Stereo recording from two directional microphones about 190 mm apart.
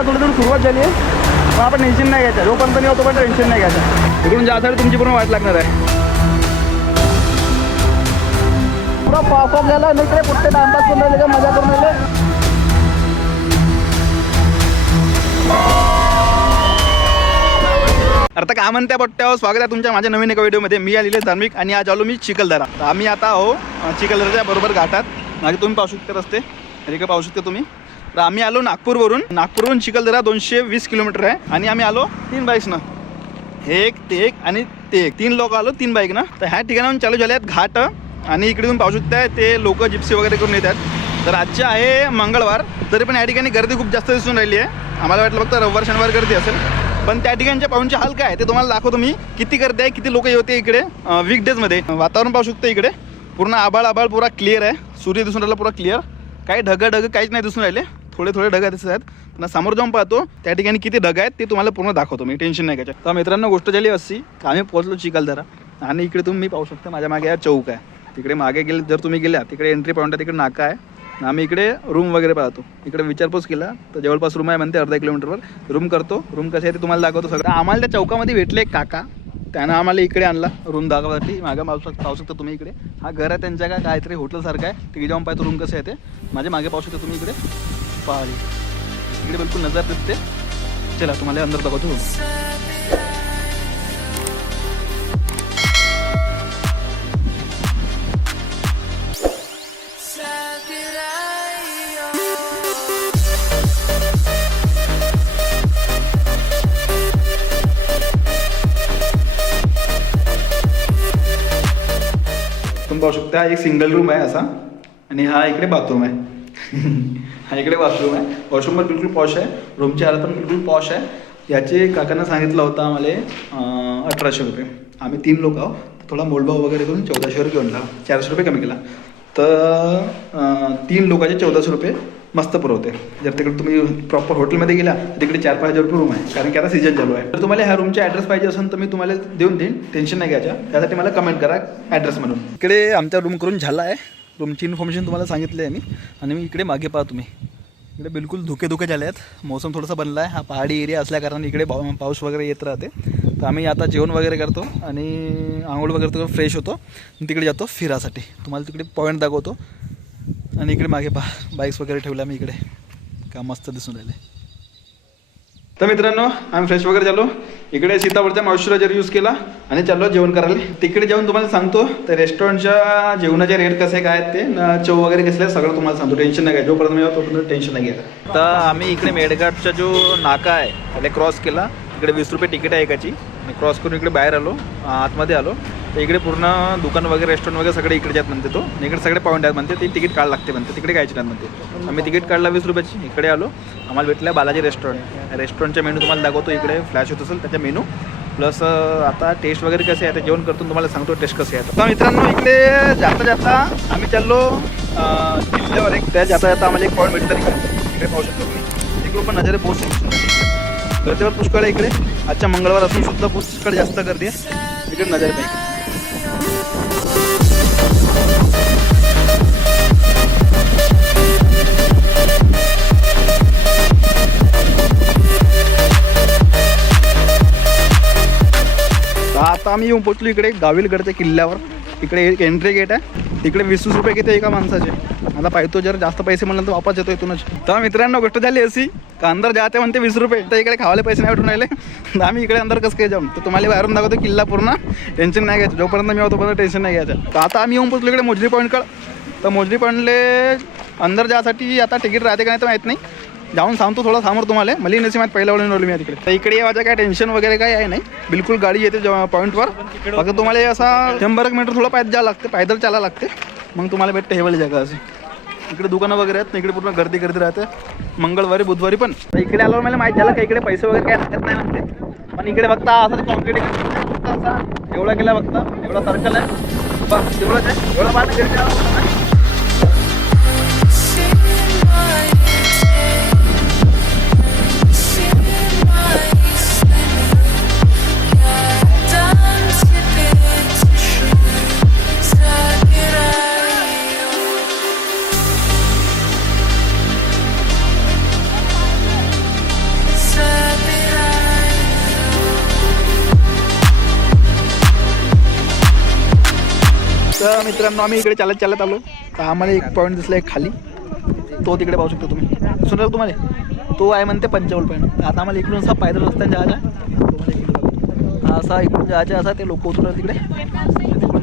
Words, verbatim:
थोडी थोडी सुरुवात झाली आहे, पण आपण टेन्शन नाही घ्यायचं. जोपर्यंत नाही होतो पण टेन्शन नाही घ्यायचं. इकडून जायसाठी तुमची पूर्ण वाट लागणार आहे. पुरा पास ऑफ झाला नाही इकडे कुठे टाइमपास करून राहिले का मजा करून राहिले. आता काय म्हणत्या पट्ट्यावर स्वागत आहे तुमच्या माझ्या नवीन एका व्हिडिओमध्ये. मी आलेले धार्मिक आणि आज आलो मी चिखलदरा. तर आम्ही आता आहो चिखलदराच्या बरोबर घाटात. माझे तुम्ही पाहू शकता रस्ते हे पाहू शकता तुम्ही. तर आम्ही आलो नागपूरवरून. नागपूरवरून चिखलदरा दोनशे वीस किलोमीटर आहे आणि आम्ही आलो तीन बाईक्सनं. हे एक ते एक आणि ते एक तीन लोक आलो तीन बाईकनं. तर ह्या ठिकाणाहून चालू झाले आहेत घाट आणि इकडे तुम्ही पाहू शकताय ते लोक जिप्सी वगैरे करून येतात. तर आजचे आहे मंगळवार, तरी पण या ठिकाणी गर्दी खूप जास्त दिसून राहिली आहे. आम्हाला वाटलं फक्त रविवार शनिवार गर्दी असेल, पण त्या ठिकाणच्या पाहूनचे हाल काय ते तुम्हाला दाखवतो मी. किती गर्दी आहे, किती लोक येते इकडे वीकडेजमध्ये. वातावरण पाहू शकतो इकडे पूर्ण आबाळ आबाळ पुरा क्लिअर आहे. सूर्य दिसून राहिला पुरा क्लिअर. काही ढग ढग काहीच नाही दिसून राहिले, थोडे थोडे ढग दिसत आहेत. पण समोर जाऊन पाहतो त्या ठिकाणी किती ढग आहेत ते तुम्हाला पूर्ण दाखवतो मी. टेन्शन नाही घ्यायचं. तर मित्रांनो गोष्ट झाली अशी, आम्ही पोहोचलो चिखलदरा आणि इकडे तुम्ही पाहू शकता माझ्या मागे या चौक आहे. तिकडे मागे गेले जर तुम्ही गेल्या तिकडे एंट्री पॉईंट आहे, तिकडे नाका आहे. आम्ही इकडे रूम वगैरे पाहतो. इकडे विचारपूस केला तर जवळपास रूम आहे म्हणते अर्धा किलोमीटरवर. रूम करतो. रूम कसे आहे ते तुम्हाला दाखवतो सगळं. आम्हाला त्या चौकामध्ये भेटले एक काका, त्यानं आम्हाला इकडे आणला रूम दाखवण्यासाठी. मागे पाहू पाहू शकता तुम्ही इकडे. हा घर आहे त्यांच्या का काहीतरी हॉटेलसारखं आहे. तिकडे जाऊन पाहतो रूम कसं आहे ते. माझ्या मागे पाहू शकता तुम्ही इकडे पहाडी. इकडे बिलकुल नजर दिसते. चला तुम्हाला अंदर दाखवतो रूम. तुम्ही पाहू शकता एक सिंगल रूम आहे असा आणि हा इकडे बाथरूम आहे. हा इकडे वॉशरूम आहे. वॉशरूम पण बिलकुल पॉश आहे. रूमची हालत पण बिलकुल पॉश आहे. याचे काकांना सांगितलं होतं आम्हाला अठराशे रुपये. आम्ही तीन लोक आहोत, थोडा मोलभाव वगैरे करून चौदाशे रुपये आणला. चारशे रुपये कमी केला तर तीन लोकांचे चौदाशे रुपये मस्त पुरवते. जर तिकडे तुम्ही प्रॉपर हॉटेलमध्ये गेला तर तिकडे चार पाच हजार रुपये रूम आहे, कारण की आता सीझन चालू आहे. तर तुम्हाला ह्या रूमचा ॲड्रेस पाहिजे असेल तर मी तुम्हाला देऊन देईन, टेन्शन नाही घ्यायच्या. त्यासाठी मला कमेंट करा ॲड्रेस म्हणून. इकडे आमचा रूम करून झाला आहे. रूमची इन्फॉर्मेशन तुम्हाला सांगितली आहे मी. आणि मी इकडे मागे पाहा तुम्ही, इकडे बिलकुल धुके धुके झाले आहेत. मौसम थोडासा बनला आहे. हा पहाडी एरिया असल्याकारणाने इकडे पाऊस वगैरे येत राहते. तर आम्ही आता जेवण वगैरे करतो आणि आंघोळ वगैरे तो फ्रेश होतो आणि तिकडे जातो फिरासाठी. तुम्हाला तिकडे पॉईंट दाखवतो. आणि इकडे मागे पहा बाईक्स वगैरे ठेवल्या मी इकडे, का मस्त दिसून राहिले. तर मित्रांनो आम्ही फ्रेश वगैरे झालो, इकडे सीताफळचा मॉइश्चरायझर यूज केला आणि चाललो जेवण करायला. तिकडे जाऊन तुम्हाला सांगतो तर रेस्टॉरंटच्या जेवणाचे रेट कसे काय आहेत ते, चव वगैरे कसले सगळं तुम्हाला सांगतो. टेन्शन नाही घ्या, जोपर्यंत मी तोपर्यंत टेन्शन नाही घ्यायचं. तर आम्ही इकडे मेळघाटचा जो नाका आहे त्याला क्रॉस केला. इकडे वीस रुपये तिकीट आहे एकाची. क्रॉस करून इकडे बाहेर आलो, आतमध्ये आलो तर इकडे पूर्ण दुकान वगैरे रेस्टॉरंट वगैरे सगळे इकडे आहेत म्हणते. तो इकडे सगळे पॉईंट आहेत म्हणते. ती तिकीट काढ लागते म्हणते, तिकडे घ्यायची नाही म्हणते. आम्ही तिकीट काढला वीस रुपयाची. इकडे आलो, आम्हाला भेटलं बालाजी रेस्टॉरंट. रेस्टॉरंटचा मेनू तुम्हाला दाखवतो, इकडे फ्लॅश होत असेल त्याचा मेनू. प्लस आता टेस्ट वगैरे कसे आहे ते जेवण करतो तुम्हाला सांगतो टेस्ट कसे आहे. तर मित्रांनो इकडे जाता जाता आम्ही चाललो किल्ल्यावर. एक त्या जाता जाता आम्हाला एक पॉईंट भेटतं इकडे, इकडे पाहू शकतो तुम्ही. इकडून पण नजारे पोहोचू गर्दीवर पुष्कळ आहे इकडे. आजच्या मंगळवार असून सुद्धा पुष्कळ जास्त गर्दी आहे इकडे नजारे पाहिजे. आता आम्ही येऊन पोहोचलो इकडे गाविलगडच्या किल्ल्यावर. इकडे एक एंट्री गेट आहे, तिकडे वीस वीस रुपये घेते एका माणसाचे. आता पाहतो जर जास्त पैसे म्हणलं तर वापस येतो इथूनच. तर मित्रांनो गोष्ट झाली अशी का अंदर जाते म्हणते वीस रुपये, तर इकडे खावायला पैसे नाही भेटून राहिले. तर आम्ही इकडे अंदर कसं काय जाऊन, तर तुम्हाला बाहेरून दाखवतो किल्ला पूर्ण. टेन्शन नाही घ्यायचं, जोपर्यंत मी होतो तोपर्यंत टेन्शन नाही घ्यायचं. तर आता आम्ही येऊन पोहोचलो इकडे मोजरी पॉईंटकडं. तर मोजरी पॉईंटले अंदर जासाठी आता तिकीट राहते का नाही तर माहीत नाही. जाऊन सांगतो थोडा समोर तुम्हाला. मला नशी माहीत पहिल्या वेळेला मी तिकडे. तर इकडे यावायचं काय टेन्शन वगैरे काय आहे नाही, बिलकुल गाडी येते पॉईंटवर. फक्त तुम्हाला असा शंभर एक मीटर थोडं पायद जावं लागते, पायदल चालावं लागते, मग तुम्हाला भेटते हे वाली जागा अशी. इकडे दुकानं वगैरे आहेत, इकडे पूर्ण गर्दी गर्दी राहते मंगळवारी बुधवारी पण. तर इकडे आल्यावर मला माहीत झालं का इकडे पैसे वगैरे काय लागत नाही म्हणते. पण इकडे बघता असं कॉम्प्लिट असा एवढा केला बघता, एवढा सर्कल आहे बस तेवढंच आहे. एवढं पाहिजे घरी तर मित्रांनो आम्ही इकडे चालत चालत आलो. तर आम्हाला एक पॉईंट दिसला एक खाली, तो तिकडे पाहू शकतो तुम्ही. सुंदर तुम्हाला तो आहे म्हणते पंचावन्न पॉईंट. आता आम्हाला इकडून असा पायदल रस्त्याने जायचा, तुम्हाला इकडे असा इकडून जायचं असा. ते लोक उतरतात तिकडे, तिकडून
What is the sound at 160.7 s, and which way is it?
A man's voice, 5° left (ahead or behind).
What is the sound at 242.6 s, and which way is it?
Speech, centre (ahead or behind).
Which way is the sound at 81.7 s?
35° left (ahead or behind).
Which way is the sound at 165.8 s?
Centre (ahead or behind).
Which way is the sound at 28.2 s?
5° left (ahead or behind).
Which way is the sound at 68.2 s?
15° left (ahead or behind).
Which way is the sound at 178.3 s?
5° right (ahead or behind).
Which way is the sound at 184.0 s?
Centre (ahead or behind).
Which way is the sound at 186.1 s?
Centre (ahead or behind).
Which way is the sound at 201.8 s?
Centre (ahead or behind).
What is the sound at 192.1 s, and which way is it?
Speech, 5° right (ahead or behind).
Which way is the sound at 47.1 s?
5° left (ahead or behind).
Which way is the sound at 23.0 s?
Centre (ahead or behind).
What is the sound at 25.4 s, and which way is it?
Speech, 5° left (ahead or behind).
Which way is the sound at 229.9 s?
5° left (ahead or behind).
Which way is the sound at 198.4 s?
10° left (ahead or behind).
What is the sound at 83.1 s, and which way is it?
Speech, 5° left (ahead or behind).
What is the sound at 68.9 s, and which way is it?
A man's voice, 10° left (ahead or behind).